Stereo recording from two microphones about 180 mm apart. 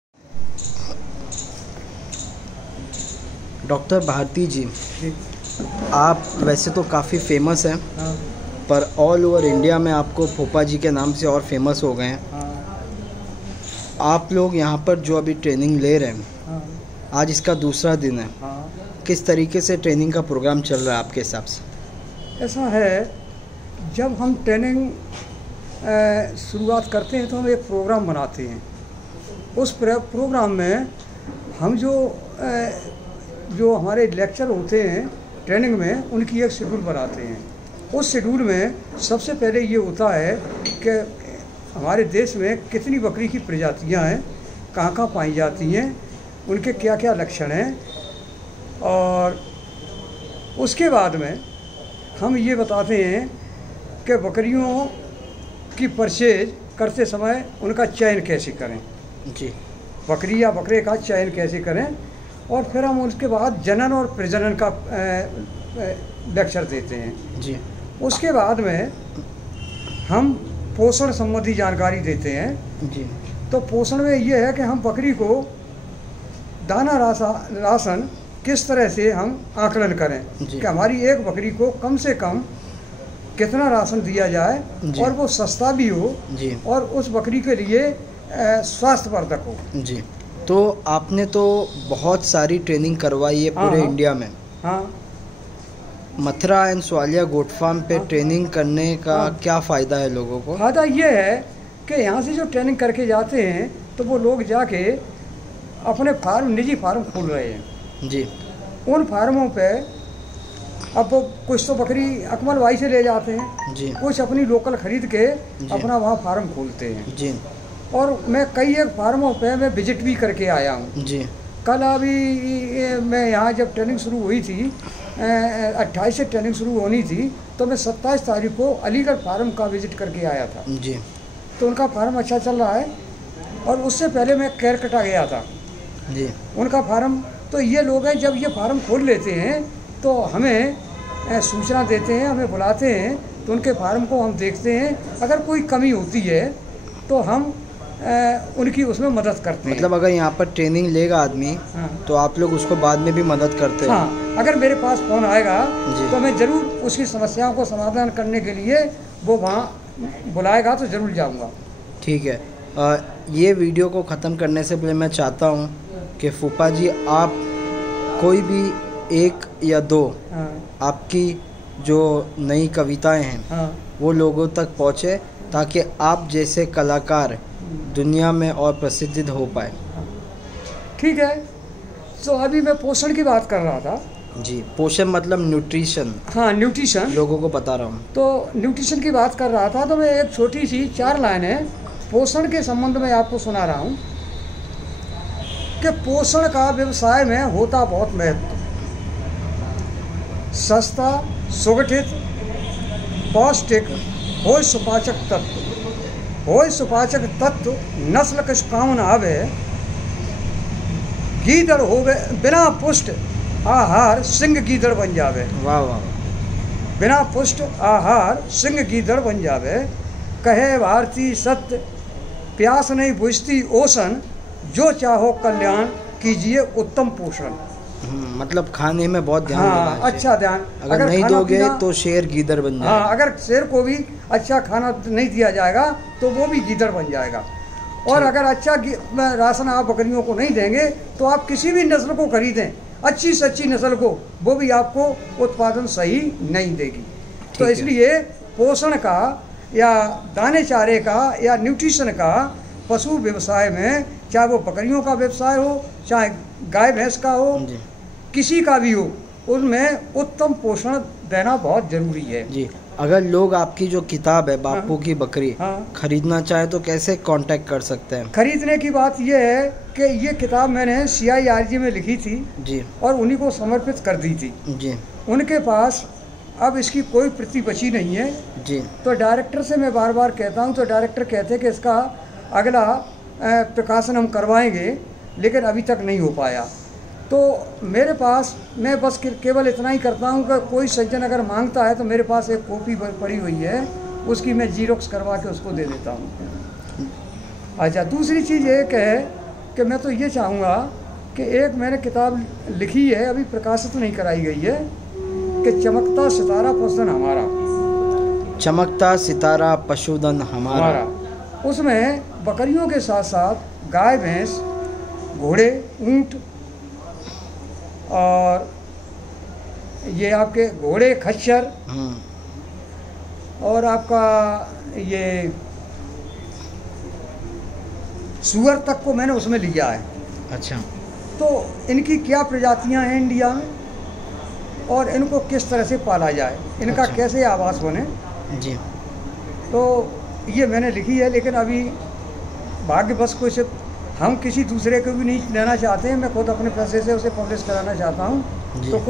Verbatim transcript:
Doctor Bharti जी, आप वैसे तो काफ़ी फेमस हैं, हाँ। पर ऑल ओवर इंडिया में आपको फोपा जी के नाम से और फेमस हो गए हैं, हाँ। आप लोग यहाँ पर जो अभी ट्रेनिंग ले रहे हैं, हाँ। आज इसका दूसरा दिन है, हाँ। किस तरीके से ट्रेनिंग का प्रोग्राम चल रहा है आपके हिसाब से? ऐसा है, जब हम ट्रेनिंग शुरुआत करते हैं तो हम एक प्रोग्राम बनाते हैं। उस प्रोग्राम में हम जो ए, जो हमारे लेक्चर होते हैं ट्रेनिंग में, उनकी एक शेड्यूल बनाते हैं। उस शेड्यूल में सबसे पहले ये होता है कि हमारे देश में कितनी बकरी की प्रजातियां हैं, कहाँ कहाँ पाई जाती हैं, उनके क्या क्या लक्षण हैं, और उसके बाद में हम ये बताते हैं कि बकरियों की परचेज करते समय उनका चयन कैसे करें जी, बकरी या बकरे का चयन कैसे करें, और फिर हम उसके बाद जनन और प्रजनन का लेक्चर देते हैं जी। उसके बाद में हम पोषण संबंधी जानकारी देते हैं जी। तो पोषण में ये है कि हम बकरी को दाना रासा राशन किस तरह से हम आकलन करें कि हमारी एक बकरी को कम से कम कितना राशन दिया जाए और वो सस्ता भी हो जी, और उस बकरी के लिए स्वास्थ्यवर्धक हो जी। तो आपने तो बहुत सारी ट्रेनिंग करवाई है पूरे हाँ, इंडिया में, हाँ। मथुरा एंड स्वालिया गोट फार्म पे हाँ, ट्रेनिंग करने का हाँ, क्या फ़ायदा है लोगों को? फ़ायदा ये है कि यहाँ से जो ट्रेनिंग करके जाते हैं तो वो लोग जाके अपने फार्म, निजी फार्म खोल रहे हैं जी। उन फार्मों पे अब वो कुछ तो बकरी अकमल भाई से ले जाते हैं जी, कुछ अपनी लोकल खरीद के अपना वहाँ फार्म खोलते हैं जी। और मैं कई एक फार्मों पे मैं विजिट भी करके आया हूँ जी। कल अभी मैं यहाँ जब ट्रेनिंग शुरू हुई थी, अट्ठाईस से ट्रेनिंग शुरू होनी थी, तो मैं सत्ताईस तारीख को अलीगढ़ फार्म का विजिट करके आया था जी। तो उनका फार्म अच्छा चल रहा है, और उससे पहले मैं कैरकटा गया था जी, उनका फार्म। तो ये लोग हैं, जब ये फार्म खोल लेते हैं तो हमें सूचना देते हैं, हमें बुलाते हैं, तो उनके फार्म को हम देखते हैं। अगर कोई कमी होती है तो हम उनकी उसमें मदद करते हैं। मतलब अगर यहाँ पर ट्रेनिंग लेगा आदमी, हाँ। तो आप लोग उसको बाद में भी मदद करते हैं? हाँ, अगर मेरे पास फ़ोन आएगा तो मैं ज़रूर उसकी समस्याओं को समाधान करने के लिए, वो वहाँ बुलाएगा तो ज़रूर जाऊँगा। ठीक है। आ, ये वीडियो को ख़त्म करने से पहले मैं चाहता हूँ कि फूफा जी, आप कोई भी एक या दो हाँ। आपकी जो नई कविताएं हैं हाँ। वो लोगों तक पहुँचे, ताकि आप जैसे कलाकार दुनिया में और प्रसिद्ध हो पाए। ठीक है। तो अभी मैं पोषण की बात कर रहा था जी। पोषण मतलब न्यूट्रिशन। हाँ, न्यूट्रिशन लोगों को बता रहा हूँ। तो न्यूट्रिशन की बात कर रहा था, तो मैं एक छोटी सी चार लाइनें पोषण के संबंध में आपको सुना रहा हूँ कि पोषण का व्यवसाय में होता बहुत महत्व। सस्ता, सुगठित, पौष्टिक, होय सुपाचक तत्व। होय सुपाचक तत्व नस्ल कछ काम न आवे, गीदड़ होवे बिना पुष्ट आहार सिंह गीदड़ बन जावे। वाह वाह। बिना पुष्ट आहार सिंह गीदड़ बन जावे। कहे भारती सत्य, प्यास नहीं बुझती ओसन, जो चाहो कल्याण कीजिए उत्तम पोषण। मतलब खाने में बहुत ध्यान देना है। हाँ, अच्छा ध्यान। अगर, अगर नहीं दोगे तो शेर गीदड़ बन जाएगा। हाँ, अगर शेर को भी अच्छा खाना नहीं दिया जाएगा तो वो भी गीदड़ बन जाएगा। और अगर अच्छा राशन आप बकरियों को नहीं देंगे तो आप किसी भी नस्ल को खरीदें, अच्छी से अच्छी नस्ल को, वो भी आपको उत्पादन सही नहीं देगी। तो इसलिए पोषण का या दाने चारे का या न्यूट्रिशन का पशु व्यवसाय में, चाहे वो बकरियों का व्यवसाय हो, चाहे गाय भैंस का हो, किसी का भी हो, उनमें उत्तम पोषण देना बहुत जरूरी है जी। अगर लोग आपकी जो किताब है बापू हाँ, की बकरी हाँ, खरीदना चाहे तो कैसे कांटेक्ट कर सकते हैं? खरीदने की बात यह है कि ये किताब मैंने सी आई आर जी में लिखी थी जी, और उन्हीं को समर्पित कर दी थी जी। उनके पास अब इसकी कोई प्रति बची नहीं है जी। तो डायरेक्टर से मैं बार बार कहता हूँ, तो डायरेक्टर कहते हैं कि इसका अगला प्रकाशन हम करवाएंगे, लेकिन अभी तक नहीं हो पाया। तो मेरे पास मैं बस केवल इतना ही करता हूँ कि कोई सज्जन अगर मांगता है तो मेरे पास एक कॉपी पड़ी हुई है, उसकी मैं जीरोक्स करवा के उसको दे देता हूँ। अच्छा, दूसरी चीज़ एक है कि मैं तो ये चाहूँगा कि एक मैंने किताब लिखी है, अभी प्रकाशित नहीं कराई गई है, कि चमकता सितारा पशुधन हमारा। चमकता सितारा पशुधन हमारा, हमारा। उसमें बकरियों के साथ साथ गाय भैंस, घोड़े, ऊँट, और ये आपके घोड़े, खच्चर, और आपका ये सुअर तक को मैंने उसमें लिया है। अच्छा। तो इनकी क्या प्रजातियां हैं इंडिया में, और इनको किस तरह से पाला जाए, इनका अच्छा, कैसे आवास बने जी। तो ये मैंने लिखी है, लेकिन अभी भाग्यवश कुछ हम किसी दूसरे को भी नहीं लेना चाहते हैं, मैं खुद अपने पैसे से उसे पब्लिश कराना चाहता हूँ। तो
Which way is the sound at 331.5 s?
10° right (ahead or behind).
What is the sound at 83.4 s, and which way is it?
A woman's voice, 5° left (ahead or behind).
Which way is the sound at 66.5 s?
10° left (ahead or behind).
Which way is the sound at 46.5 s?
5° left (ahead or behind).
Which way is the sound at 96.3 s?
5° right (ahead or behind).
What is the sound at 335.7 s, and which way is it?
Speech, 5° right (ahead or behind).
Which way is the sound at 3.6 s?
5° left (ahead or behind).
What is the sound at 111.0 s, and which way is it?
Speech, 15° left (ahead or behind).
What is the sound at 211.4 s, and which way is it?
A woman's voice, centre (ahead or behind).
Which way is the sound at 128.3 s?
10° left (ahead or behind).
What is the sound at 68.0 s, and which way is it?
Speech, 5° left (ahead or behind).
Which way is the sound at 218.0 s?
5° right (ahead or behind).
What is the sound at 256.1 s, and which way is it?
Speech, 5° right (ahead or behind).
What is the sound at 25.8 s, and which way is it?
Speech, 5° left (ahead or behind).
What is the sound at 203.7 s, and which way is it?
A woman's voice, centre (ahead or behind).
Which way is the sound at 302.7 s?
5° left (ahead or behind).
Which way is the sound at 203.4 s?
15° left (ahead or behind).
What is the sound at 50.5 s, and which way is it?
Speech, centre (ahead or behind).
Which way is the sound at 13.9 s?
Centre (ahead or behind).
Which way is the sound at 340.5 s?
5° right (ahead or behind).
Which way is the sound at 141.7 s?
5° left (ahead or behind).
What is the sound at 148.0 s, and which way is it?
Speech, centre (ahead or behind).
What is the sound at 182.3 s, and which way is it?
A woman's voice, 5° left (ahead or behind).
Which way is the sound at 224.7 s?
Centre (ahead or behind).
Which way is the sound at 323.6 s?
5° right (ahead or behind).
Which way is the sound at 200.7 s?
5° left (ahead or behind).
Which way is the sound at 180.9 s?
5° left (ahead or behind).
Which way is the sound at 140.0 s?
5° left (ahead or behind).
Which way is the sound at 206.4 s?
Centre (ahead or behind).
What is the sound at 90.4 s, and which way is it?
A woman's voice, 5° right (ahead or behind).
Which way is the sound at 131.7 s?
5° left (ahead or behind).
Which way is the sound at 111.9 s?
5° left (ahead or behind).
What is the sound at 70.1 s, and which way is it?
A woman's voice, centre (ahead or behind).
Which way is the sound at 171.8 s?
Centre (ahead or behind).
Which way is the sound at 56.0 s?
Centre (ahead or behind).